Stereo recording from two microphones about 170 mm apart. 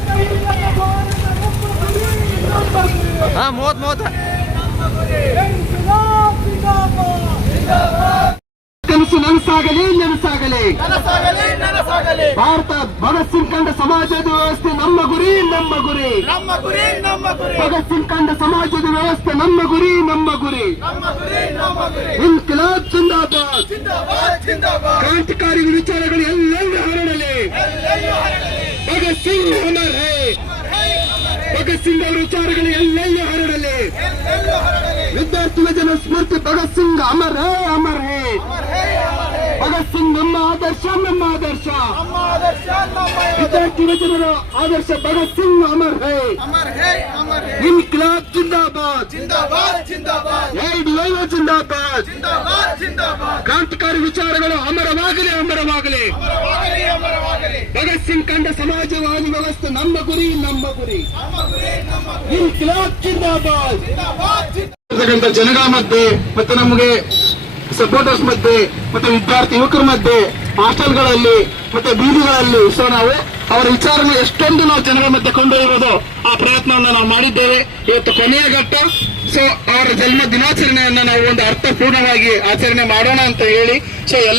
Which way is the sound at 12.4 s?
30° left (ahead or behind).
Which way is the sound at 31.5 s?
60° right (ahead or behind).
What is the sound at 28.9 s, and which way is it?
Speech, 65° right (ahead or behind).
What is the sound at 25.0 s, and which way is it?
A man's voice, 50° right (ahead or behind).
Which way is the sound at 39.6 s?
25° left (ahead or behind).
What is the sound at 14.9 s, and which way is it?
A man's voice, 35° left (ahead or behind).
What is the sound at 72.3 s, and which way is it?
A man's voice, 15° right (ahead or behind).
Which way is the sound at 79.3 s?
70° right (ahead or behind).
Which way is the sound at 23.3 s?
45° right (ahead or behind).